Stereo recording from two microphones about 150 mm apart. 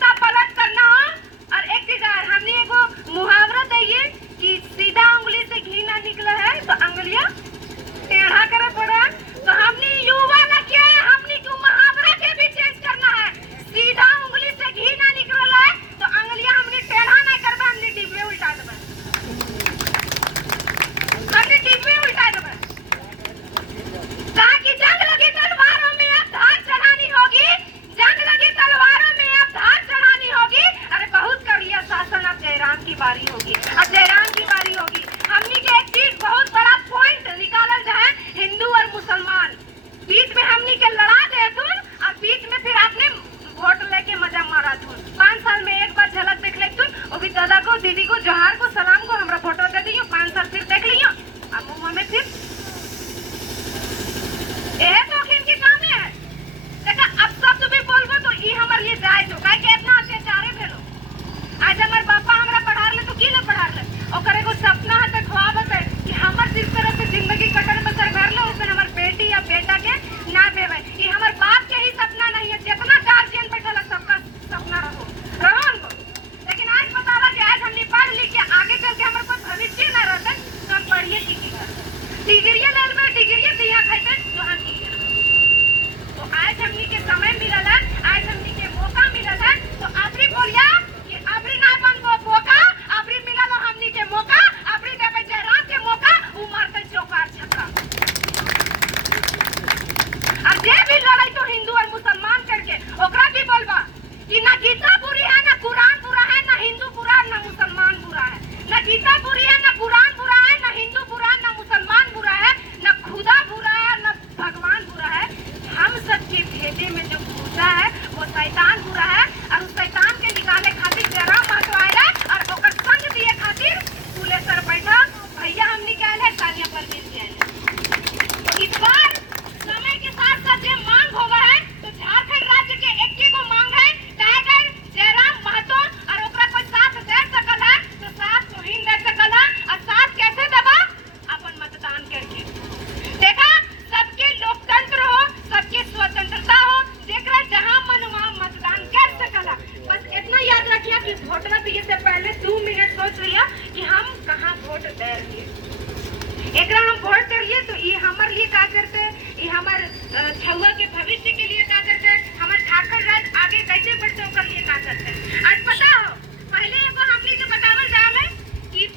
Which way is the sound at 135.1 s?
40° right (ahead or behind).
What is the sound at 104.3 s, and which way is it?
Vehicle, 15° right (ahead or behind).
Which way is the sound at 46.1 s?
15° right (ahead or behind).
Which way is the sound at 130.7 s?
40° right (ahead or behind).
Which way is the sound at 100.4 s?
15° right (ahead or behind).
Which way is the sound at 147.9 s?
45° right (ahead or behind).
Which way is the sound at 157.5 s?
25° left (ahead or behind).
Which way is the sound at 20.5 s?
50° left (ahead or behind).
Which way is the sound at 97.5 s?
55° left (ahead or behind).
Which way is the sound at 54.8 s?
15° right (ahead or behind).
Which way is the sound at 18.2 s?
10° right (ahead or behind).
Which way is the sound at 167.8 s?
90° left.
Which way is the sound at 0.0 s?
15° right (ahead or behind).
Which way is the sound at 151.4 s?
90° right.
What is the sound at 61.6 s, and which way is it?
Vehicle, 15° right (ahead or behind).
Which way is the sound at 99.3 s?
50° left (ahead or behind).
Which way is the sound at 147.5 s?
40° right (ahead or behind).